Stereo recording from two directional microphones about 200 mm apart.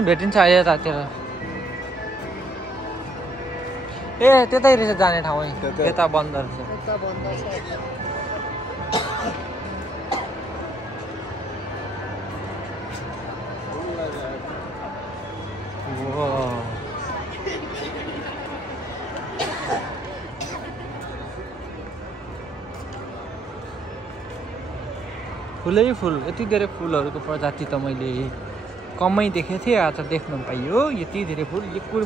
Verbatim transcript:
भेटिन्छ अहिले तातिर ए त्यतै रहेछ जाने ठाउँ यता बन्द रहेछ यता बन्द छ फुलै फुल यति धेरै फुलहरूको प्रजाति त मैले कमै देखेको थिएँ आज देख्न पाइयो यति धेरै फुल यो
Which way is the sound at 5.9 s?
5° left (ahead or behind).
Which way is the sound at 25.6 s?
Centre (ahead or behind).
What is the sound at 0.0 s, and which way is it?
Speech, centre (ahead or behind).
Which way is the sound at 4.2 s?
15° left (ahead or behind).